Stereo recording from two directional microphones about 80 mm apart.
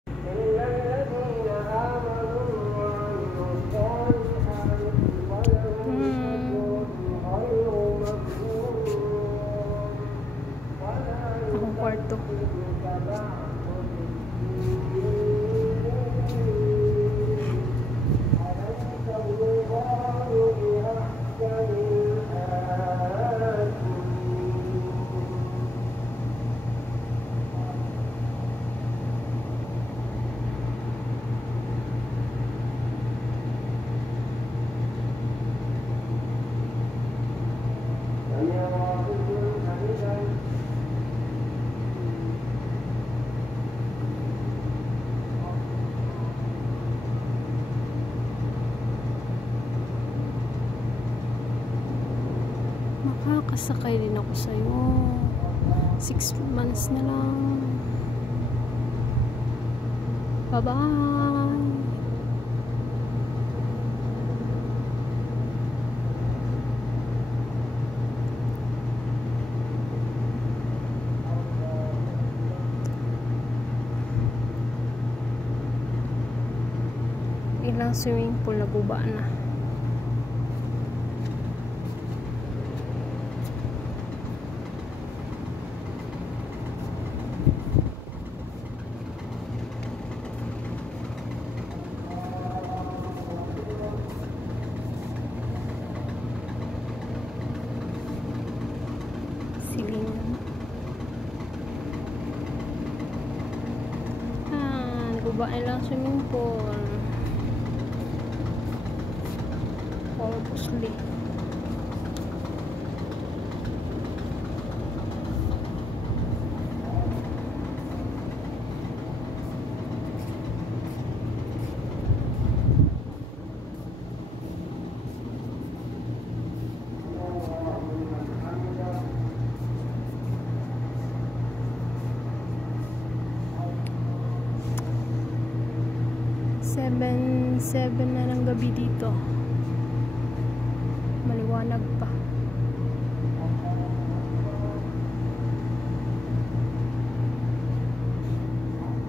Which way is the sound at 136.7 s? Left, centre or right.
Left.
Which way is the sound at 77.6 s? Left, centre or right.
Left.